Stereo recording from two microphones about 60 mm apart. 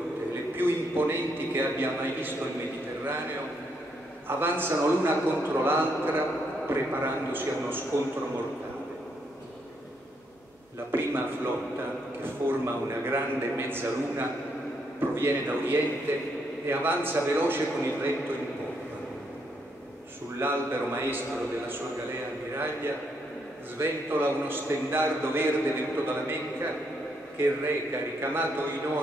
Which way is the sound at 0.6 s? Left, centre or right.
Right.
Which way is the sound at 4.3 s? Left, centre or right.
Right.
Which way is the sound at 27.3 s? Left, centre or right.
Right.